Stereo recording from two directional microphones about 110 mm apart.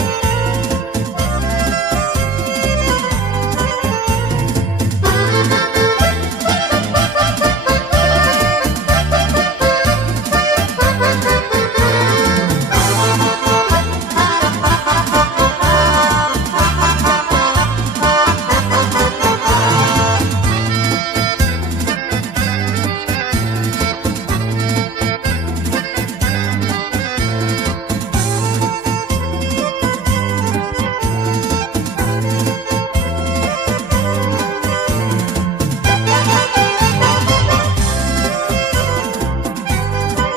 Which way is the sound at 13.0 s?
35° right (ahead or behind).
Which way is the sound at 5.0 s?
40° right (ahead or behind).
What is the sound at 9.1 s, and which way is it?
Music, 40° right (ahead or behind).